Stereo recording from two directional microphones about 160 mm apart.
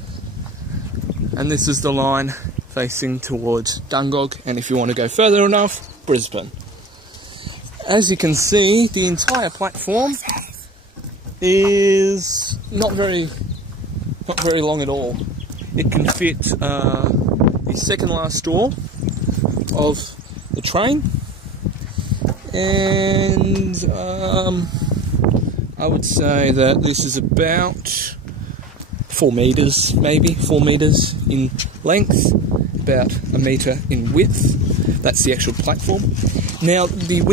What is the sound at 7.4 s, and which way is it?
Speech, 30° right (ahead or behind).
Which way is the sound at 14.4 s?
30° right (ahead or behind).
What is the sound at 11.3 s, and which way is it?
Speech, 20° right (ahead or behind).